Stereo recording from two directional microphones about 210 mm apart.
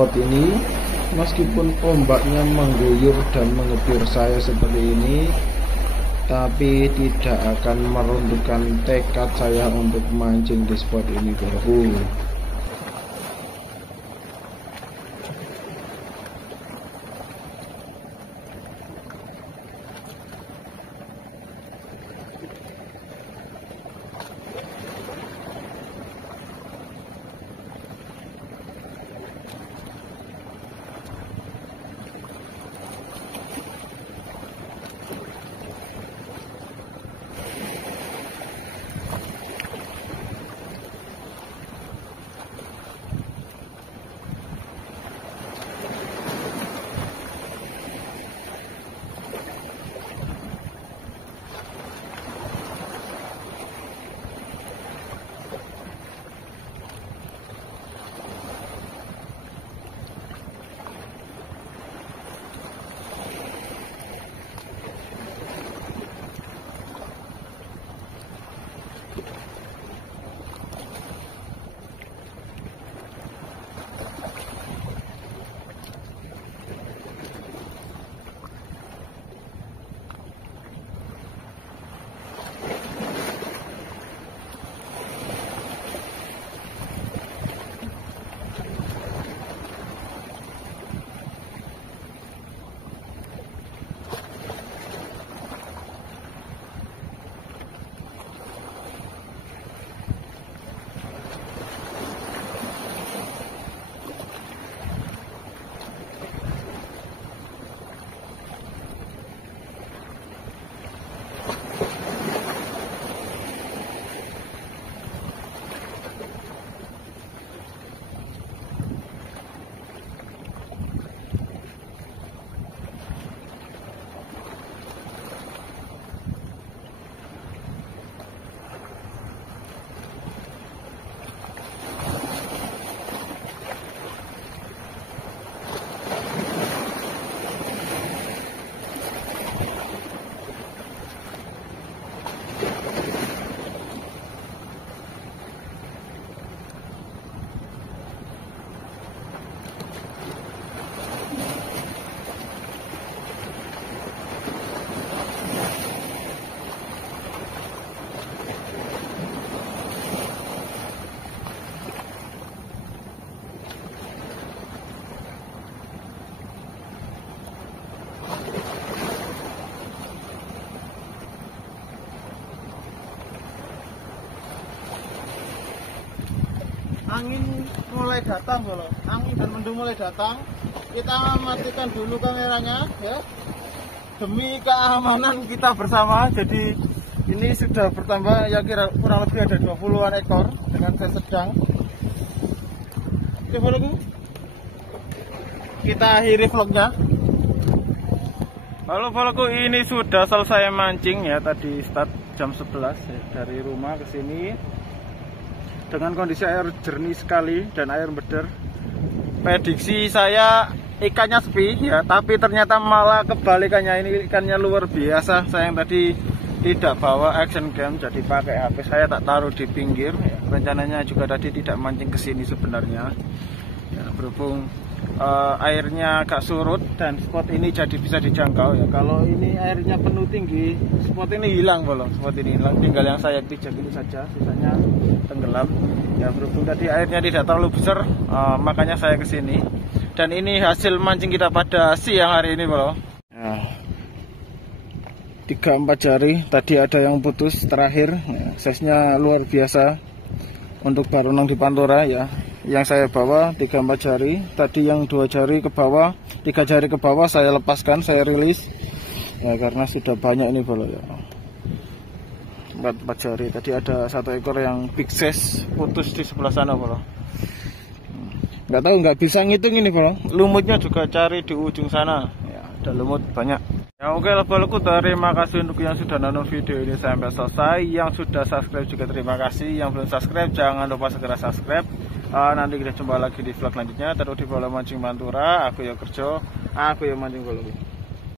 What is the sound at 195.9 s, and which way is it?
Speech, 50° left (ahead or behind).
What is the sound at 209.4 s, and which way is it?
Speech, centre (ahead or behind).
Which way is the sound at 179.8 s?
20° left (ahead or behind).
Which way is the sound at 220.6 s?
5° left (ahead or behind).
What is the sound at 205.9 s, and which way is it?
Speech, centre (ahead or behind).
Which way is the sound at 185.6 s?
10° left (ahead or behind).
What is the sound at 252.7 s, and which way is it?
Speech, centre (ahead or behind).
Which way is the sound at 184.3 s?
25° left (ahead or behind).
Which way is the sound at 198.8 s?
10° left (ahead or behind).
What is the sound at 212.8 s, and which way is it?
Speech, 10° left (ahead or behind).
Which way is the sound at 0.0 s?
Centre (ahead or behind).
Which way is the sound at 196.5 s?
20° left (ahead or behind).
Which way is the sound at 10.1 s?
Centre (ahead or behind).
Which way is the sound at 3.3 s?
Centre (ahead or behind).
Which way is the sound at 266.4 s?
10° right (ahead or behind).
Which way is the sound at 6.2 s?
Centre (ahead or behind).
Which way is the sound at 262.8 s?
5° left (ahead or behind).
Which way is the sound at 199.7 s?
10° left (ahead or behind).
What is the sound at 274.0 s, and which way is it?
Speech, 10° left (ahead or behind).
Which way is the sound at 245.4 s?
45° left (ahead or behind).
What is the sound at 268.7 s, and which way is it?
Speech, 45° left (ahead or behind).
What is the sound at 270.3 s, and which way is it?
Speech, 20° left (ahead or behind).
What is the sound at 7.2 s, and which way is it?
Speech, centre (ahead or behind).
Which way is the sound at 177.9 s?
15° left (ahead or behind).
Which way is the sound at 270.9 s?
Centre (ahead or behind).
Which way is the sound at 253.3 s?
25° left (ahead or behind).